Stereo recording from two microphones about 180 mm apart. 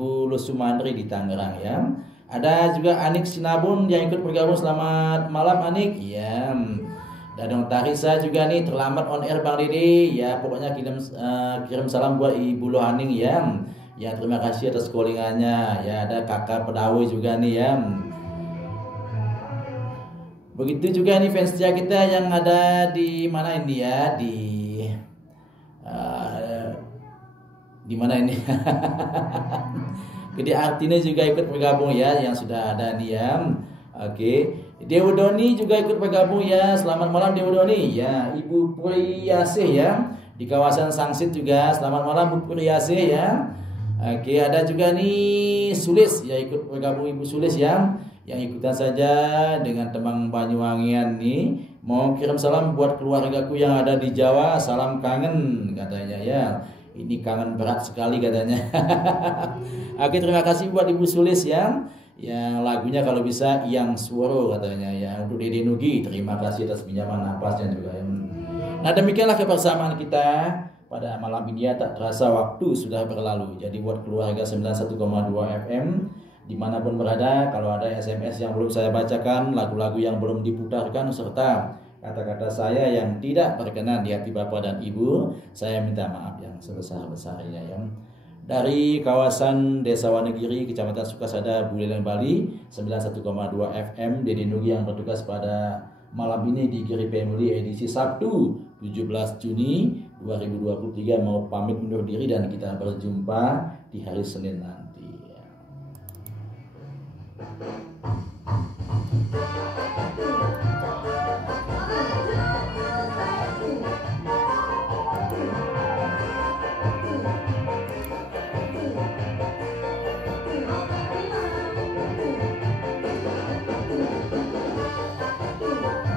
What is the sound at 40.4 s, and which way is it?
Speech, 30° left (ahead or behind).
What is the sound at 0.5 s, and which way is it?
Speech, centre (ahead or behind).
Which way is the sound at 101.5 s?
5° right (ahead or behind).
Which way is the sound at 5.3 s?
5° right (ahead or behind).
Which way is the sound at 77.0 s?
5° right (ahead or behind).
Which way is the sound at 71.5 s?
5° right (ahead or behind).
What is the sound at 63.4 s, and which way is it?
Speech, 5° right (ahead or behind).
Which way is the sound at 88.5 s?
5° right (ahead or behind).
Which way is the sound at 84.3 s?
5° right (ahead or behind).